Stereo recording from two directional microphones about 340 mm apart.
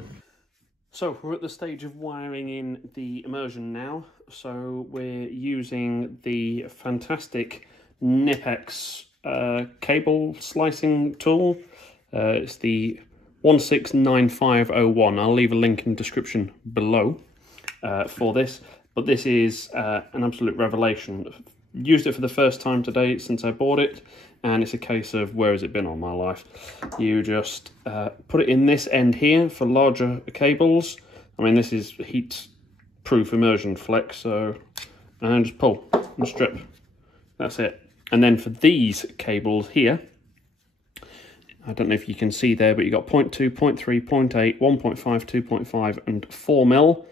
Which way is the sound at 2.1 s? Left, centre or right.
Centre.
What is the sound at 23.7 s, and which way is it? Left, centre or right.
Speech, centre.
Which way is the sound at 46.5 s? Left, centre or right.
Centre.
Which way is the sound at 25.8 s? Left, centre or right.
Left.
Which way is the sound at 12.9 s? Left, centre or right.
Centre.